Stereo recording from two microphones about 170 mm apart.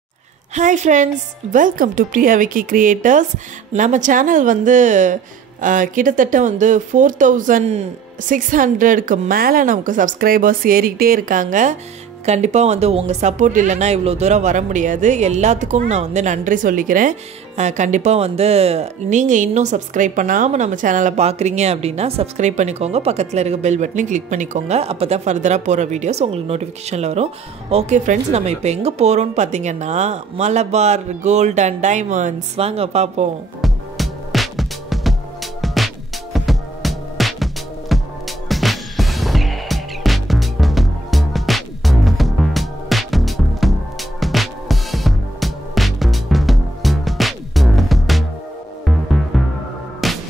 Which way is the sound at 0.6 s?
45° right (ahead or behind).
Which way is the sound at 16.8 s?
50° right (ahead or behind).